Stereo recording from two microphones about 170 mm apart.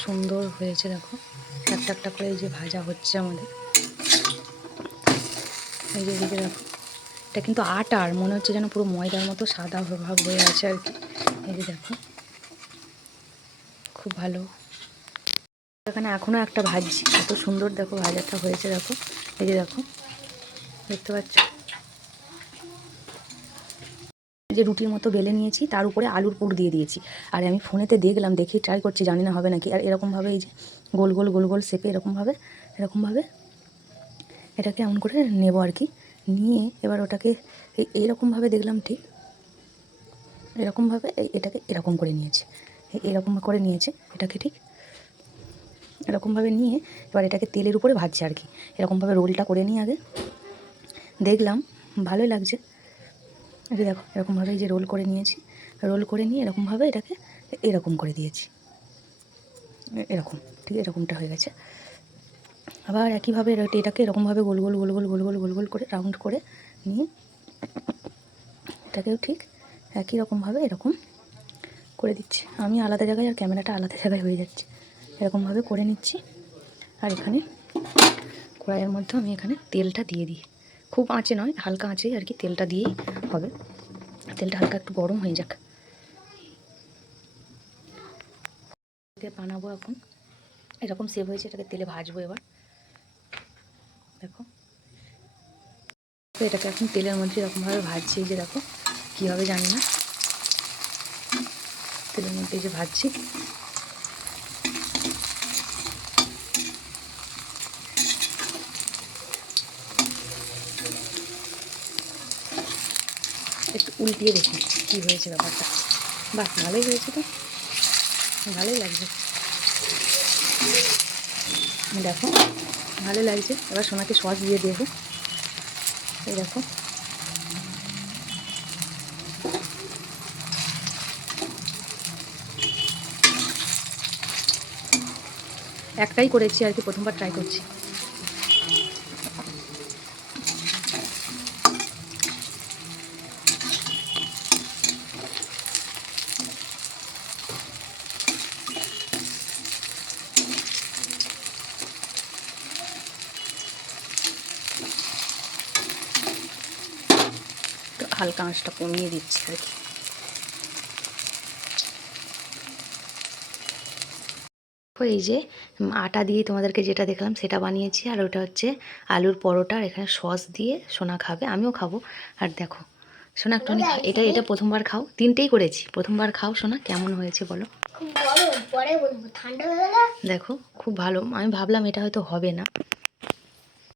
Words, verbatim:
সুন্দর হয়েছে দেখো, একটা একটা করে এই যে ভাজা হচ্ছে আমাদের। এই যে এদিকে দেখো, এটা কিন্তু আটার, মনে হচ্ছে যেন পুরো ময়দার মতো সাদা ভাব হয়ে আছে আর কি। এই যে দেখো খুব ভালো। এখানে এখনও একটা ভাজছি, এত সুন্দর দেখো ভাজাটা হয়েছে দেখো। এই যে দেখো দেখতে পাচ্ছ, এই যে রুটির মতো বেলে নিয়েছি, তার উপরে আলুর পুর দিয়ে দিয়েছি। আর আমি ফোনেতে দেখলাম, দেখি ট্রাই করছি, জানি না হবে নাকি। আর এরকমভাবে এই যে গোল গোল গোল গোল শেপে এরকমভাবে এরকমভাবে এটাকে এমন করে নেব আর কি। নিয়ে এবার ওটাকে এইরকমভাবে দেখলাম, ঠিক এরকমভাবে এটাকে এরকম করে নিয়েছি, এরকম করে নিয়েছে এটাকে ঠিক এরকমভাবে নিয়ে এবার এটাকে তেলের উপরে ভাজছে আর কি। এরকমভাবে রোলটা করে নিয়ে আগে দেখলাম ভালোই লাগছে। এই যে দেখো এরকমভাবে এই যে রোল করে নিয়েছি, রোল করে নিয়ে এরকমভাবে এটাকে এরকম করে দিয়েছি, এরকম ঠিক এরকমটা হয়ে গেছে। আবার একইভাবে এটাকে এরকমভাবে গোল গোল গোল গোল গোল গোল গোল গোল করে রাউন্ড করে নিয়ে এটাকেও ঠিক একই রকমভাবে এরকম করে দিচ্ছি। আমি আলাদা জায়গায় আর ক্যামেরাটা আলাদা জায়গায় হয়ে যাচ্ছে, এরকমভাবে করে নিচ্ছি। আর এখানে কড়াইয়ের মধ্যে আমি এখানে তেলটা দিয়ে দিই, খুব আঁচে নয়, হালকা আঁচে আর কি তেলটা দিয়েই হবে। তেলটা হালকা একটু গরম হয়ে যাক, বানাবো এখন। এরকম সেভ হয়েছে, এটাকে তেলে ভাজবো এবার দেখো। তো এটাকে এখন তেলের মধ্যে এরকমভাবে ভাজছি, যে দেখো কী হবে জানি না, তেলের মধ্যে যে ভাজছি। একটু উল্টিয়ে দেখি কী হয়েছে ব্যাপারটা। বাহ ভালোই হয়েছে, তো ভালোই লাগছে দেখো, ভালো লাগছে। এবার সোনাকে সস দিয়ে দেবো, এই দেখো একটাই করেছি আর কি, প্রথমবার ট্রাই করছি। হালকা আঁচটা কমিয়ে দিচ্ছি আর কি। এই যে আটা দিয়ে তোমাদেরকে যেটা দেখলাম সেটা বানিয়েছি, আর ওটা হচ্ছে আলুর পরোটা। এখানে সস দিয়ে সোনা খাবে, আমিও খাবো। আর দেখো সোনা একটু এটা এটা প্রথমবার খাও, তিনটেই করেছি, প্রথমবার খাও সোনা, কেমন হয়েছে বলো। দেখো খুব ভালো, আমি ভাবলাম এটা হয়তো হবে না।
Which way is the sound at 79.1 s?
Centre (ahead or behind).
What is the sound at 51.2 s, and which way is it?
A woman's voice, 15° right (ahead or behind).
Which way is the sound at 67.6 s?
20° right (ahead or behind).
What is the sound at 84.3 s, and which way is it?
Speech, 5° right (ahead or behind).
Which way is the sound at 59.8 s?
15° right (ahead or behind).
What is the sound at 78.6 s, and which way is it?
Speech, 15° left (ahead or behind).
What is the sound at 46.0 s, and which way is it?
Speech, 10° right (ahead or behind).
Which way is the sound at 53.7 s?
15° right (ahead or behind).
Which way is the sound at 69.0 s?
15° right (ahead or behind).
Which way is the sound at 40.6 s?
15° right (ahead or behind).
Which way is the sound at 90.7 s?
5° right (ahead or behind).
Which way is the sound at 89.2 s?
10° right (ahead or behind).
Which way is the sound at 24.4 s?
15° right (ahead or behind).